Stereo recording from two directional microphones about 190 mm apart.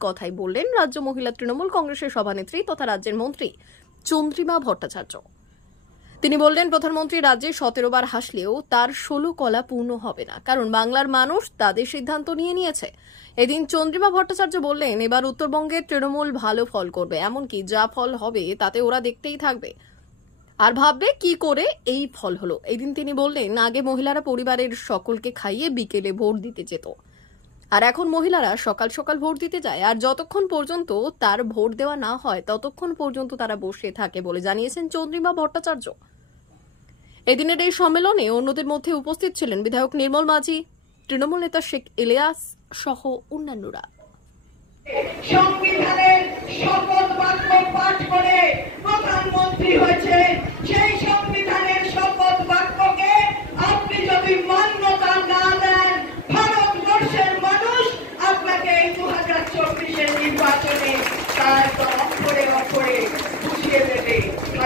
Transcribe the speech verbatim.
কথাই বললেন রাজ্য মহিলা তৃণমূল কংগ্রেসের সভানেত্রী তথা রাজ্যের মন্ত্রী চন্দ্রিমা ভট্টাচার্য। তিনি বললেন, প্রধানমন্ত্রী রাজ্যে সতেরো বার হাসলেও তার ষোলো কলা পূর্ণ হবে না, কারণ বাংলার মানুষ তাদের সিদ্ধান্ত নিয়ে নিয়েছে। এদিন চন্দ্রিমা ভট্টাচার্য বললেন, এবার উত্তরবঙ্গের তৃণমূল ভালো ফল করবে, এমনকি যা ফল হবে তাতে ওরা দেখতেই থাকবে আর ভাববে কি করে এই ফল হলো। এদিন তিনি বললেন, আগে মহিলারা পরিবারের সকলকে খাইয়ে বিকেলে ভোট দিতে যেত, আর এখন মহিলারা সকাল সকাল ভোট দিতে যায়, আর যতক্ষণ পর্যন্ত তার ভোট দেওয়া না হয় ততক্ষণ পর্যন্ত তারা বসে থাকে বলে জানিয়েছেন চন্দ্রিমা ভট্টাচার্য। এদিনের এই সম্মেলনে অন্যদের মধ্যে উপস্থিত ছিলেন বিধায়ক নির্মল মাঝি, তৃণমূল নেতা শেখ ইলিয়াস সহ অন্যান্যরা। সংবিধানের শপথ বাক্য পাঠ করে প্রধানমন্ত্রী হয়েছে, সেই সংবিধানের শপথ বাক্যকে আপনি যদি মান্যতা না দেন, ভারতবর্ষের মানুষ আপনাকে এই দু হাজার চব্বিশের নির্বাচনে তার অক্ষরে অক্ষরে বুঝিয়ে দেবে।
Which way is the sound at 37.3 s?
20° left (ahead or behind).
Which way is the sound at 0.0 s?
10° left (ahead or behind).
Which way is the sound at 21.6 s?
20° left (ahead or behind).